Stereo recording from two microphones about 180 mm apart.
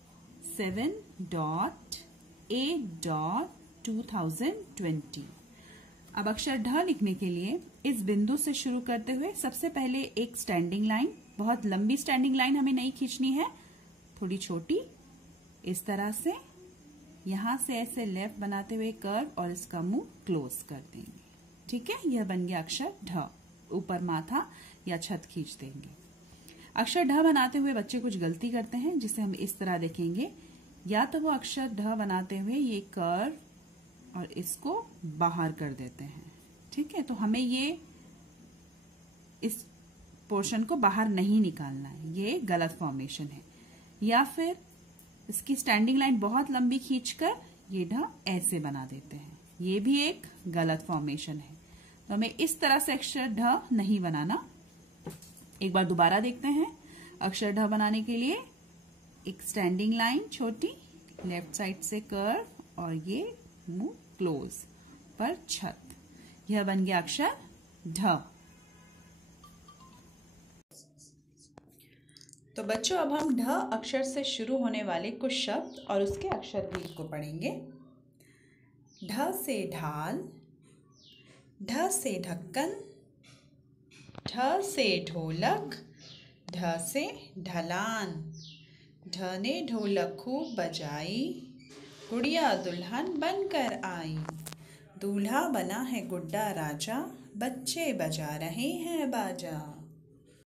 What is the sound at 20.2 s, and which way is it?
Speech, 45° right (ahead or behind).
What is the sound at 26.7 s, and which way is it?
Speech, 45° right (ahead or behind).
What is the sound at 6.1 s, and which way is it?
A woman's voice, 50° right (ahead or behind).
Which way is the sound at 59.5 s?
45° right (ahead or behind).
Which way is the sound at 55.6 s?
40° right (ahead or behind).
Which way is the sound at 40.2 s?
45° right (ahead or behind).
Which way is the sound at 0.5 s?
35° right (ahead or behind).